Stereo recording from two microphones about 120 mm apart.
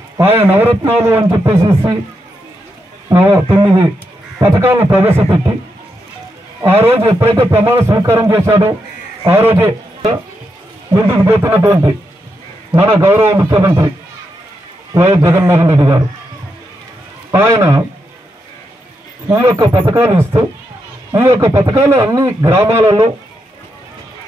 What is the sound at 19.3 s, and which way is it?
A man's voice, 25° right (ahead or behind).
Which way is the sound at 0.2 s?
20° right (ahead or behind).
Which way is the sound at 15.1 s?
25° right (ahead or behind).